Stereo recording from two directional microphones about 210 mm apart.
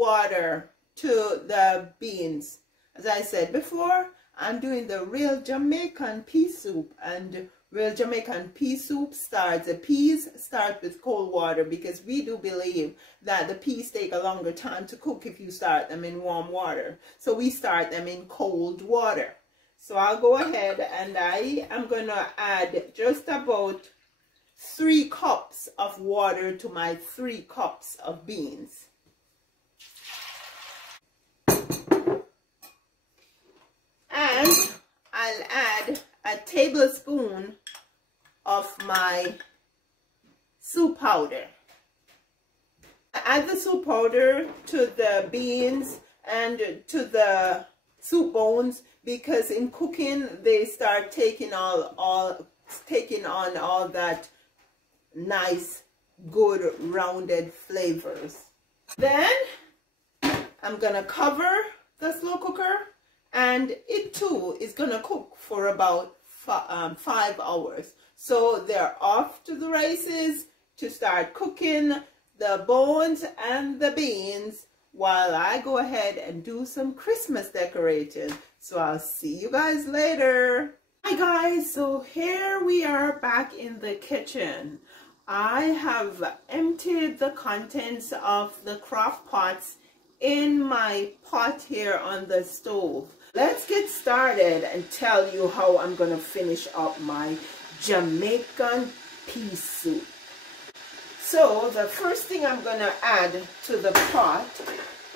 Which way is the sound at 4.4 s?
15° left (ahead or behind).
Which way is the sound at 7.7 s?
15° left (ahead or behind).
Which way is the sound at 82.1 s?
15° left (ahead or behind).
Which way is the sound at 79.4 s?
15° left (ahead or behind).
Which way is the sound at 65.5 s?
20° left (ahead or behind).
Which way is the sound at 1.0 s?
15° left (ahead or behind).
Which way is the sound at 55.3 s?
15° left (ahead or behind).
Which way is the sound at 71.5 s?
15° left (ahead or behind).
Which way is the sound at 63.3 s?
20° left (ahead or behind).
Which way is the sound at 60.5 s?
20° left (ahead or behind).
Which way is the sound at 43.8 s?
10° left (ahead or behind).